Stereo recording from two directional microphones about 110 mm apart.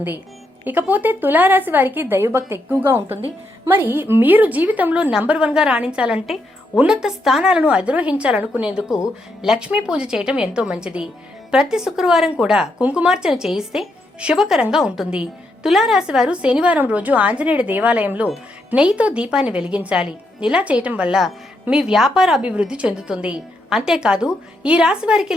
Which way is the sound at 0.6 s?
15° right (ahead or behind).